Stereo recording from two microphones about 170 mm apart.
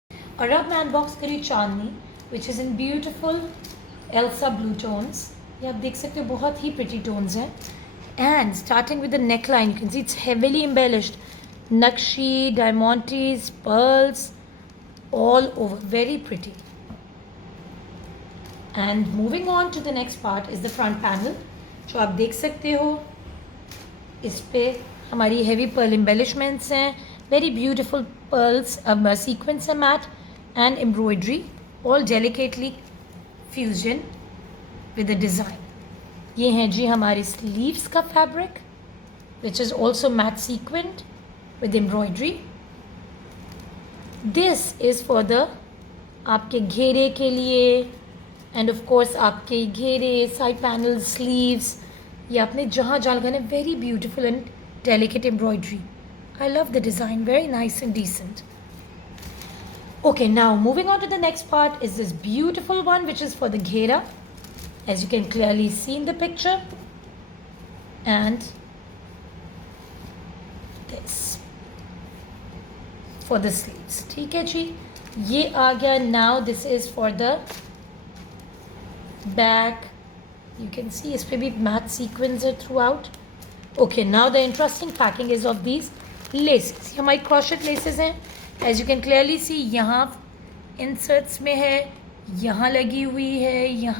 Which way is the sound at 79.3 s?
35° left (ahead or behind).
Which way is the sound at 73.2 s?
45° left (ahead or behind).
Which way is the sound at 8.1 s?
50° left (ahead or behind).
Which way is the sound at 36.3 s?
40° left (ahead or behind).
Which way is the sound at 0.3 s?
50° left (ahead or behind).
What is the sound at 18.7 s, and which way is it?
A woman's voice, 30° left (ahead or behind).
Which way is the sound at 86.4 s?
50° left (ahead or behind).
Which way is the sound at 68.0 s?
40° left (ahead or behind).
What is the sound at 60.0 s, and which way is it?
A woman's voice, 40° left (ahead or behind).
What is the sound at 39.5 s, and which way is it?
A woman's voice, 25° left (ahead or behind).